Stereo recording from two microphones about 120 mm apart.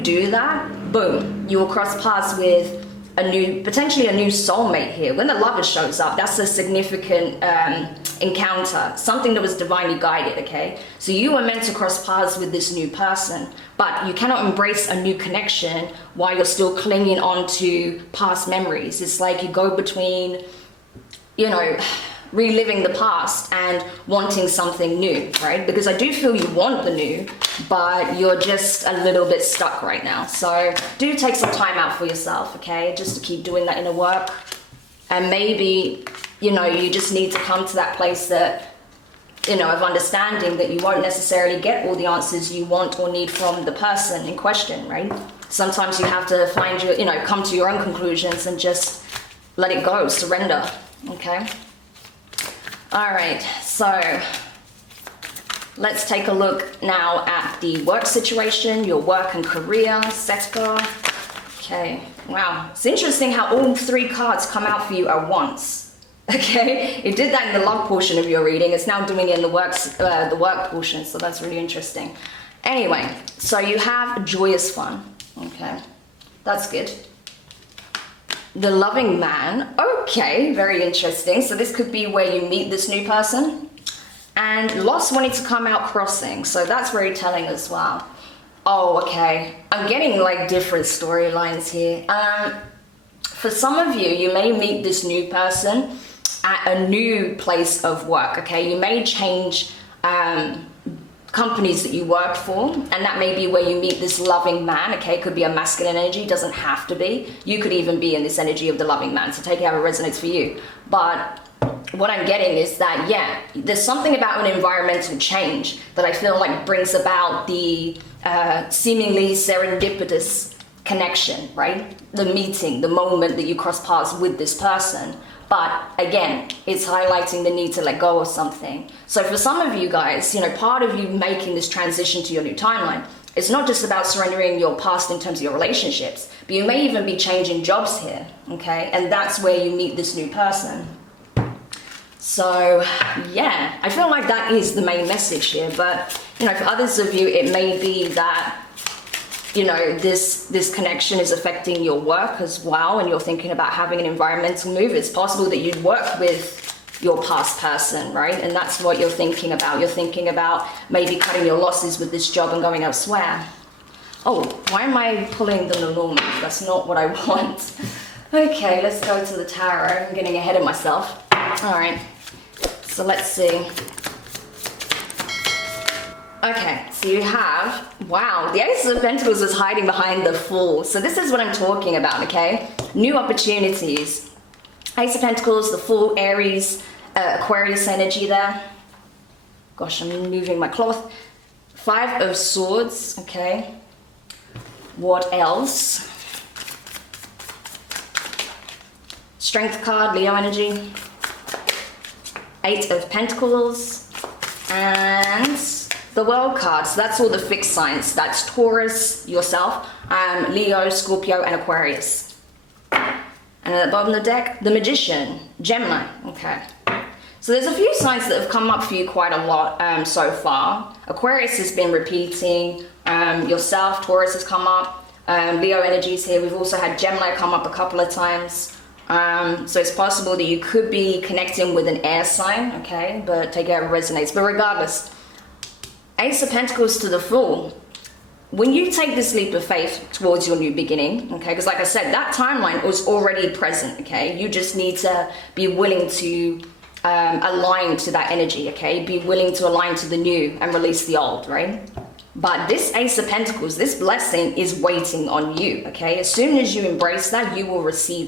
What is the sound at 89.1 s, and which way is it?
A woman's voice, 40° left (ahead or behind).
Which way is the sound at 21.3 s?
45° left (ahead or behind).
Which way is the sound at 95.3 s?
40° left (ahead or behind).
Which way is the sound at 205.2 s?
20° left (ahead or behind).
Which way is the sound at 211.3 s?
45° left (ahead or behind).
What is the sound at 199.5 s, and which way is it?
A woman's voice, 45° left (ahead or behind).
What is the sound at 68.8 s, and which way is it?
A woman's voice, 45° left (ahead or behind).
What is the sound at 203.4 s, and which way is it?
Speech, 35° left (ahead or behind).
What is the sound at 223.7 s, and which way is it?
Speech, 40° left (ahead or behind).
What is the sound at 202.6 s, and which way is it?
A woman's voice, 50° left (ahead or behind).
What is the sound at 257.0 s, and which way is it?
A woman's voice, 30° left (ahead or behind).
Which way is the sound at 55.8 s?
40° left (ahead or behind).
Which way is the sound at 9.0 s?
45° left (ahead or behind).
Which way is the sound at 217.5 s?
45° left (ahead or behind).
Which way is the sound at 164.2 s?
35° left (ahead or behind).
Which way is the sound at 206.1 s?
40° left (ahead or behind).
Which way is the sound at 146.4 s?
45° left (ahead or behind).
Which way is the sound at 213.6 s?
45° left (ahead or behind).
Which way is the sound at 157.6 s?
35° left (ahead or behind).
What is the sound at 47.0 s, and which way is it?
A woman's voice, 45° left (ahead or behind).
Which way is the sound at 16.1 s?
45° left (ahead or behind).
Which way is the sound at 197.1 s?
15° left (ahead or behind).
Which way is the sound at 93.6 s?
30° left (ahead or behind).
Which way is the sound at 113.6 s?
35° left (ahead or behind).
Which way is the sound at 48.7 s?
50° left (ahead or behind).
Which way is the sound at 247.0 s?
45° left (ahead or behind).